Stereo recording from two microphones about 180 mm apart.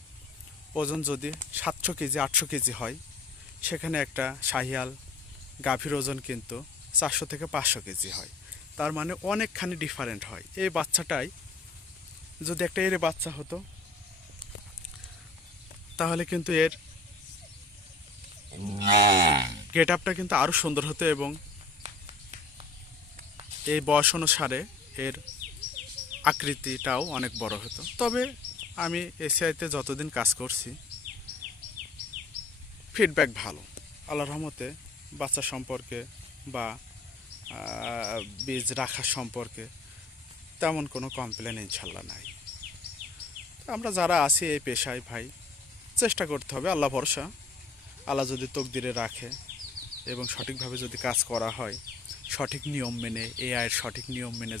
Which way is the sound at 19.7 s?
5° right (ahead or behind).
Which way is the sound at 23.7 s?
5° right (ahead or behind).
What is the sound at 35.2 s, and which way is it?
Speech, 10° right (ahead or behind).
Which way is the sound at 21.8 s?
40° right (ahead or behind).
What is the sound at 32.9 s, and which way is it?
Speech, centre (ahead or behind).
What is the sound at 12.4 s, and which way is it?
Speech, 5° right (ahead or behind).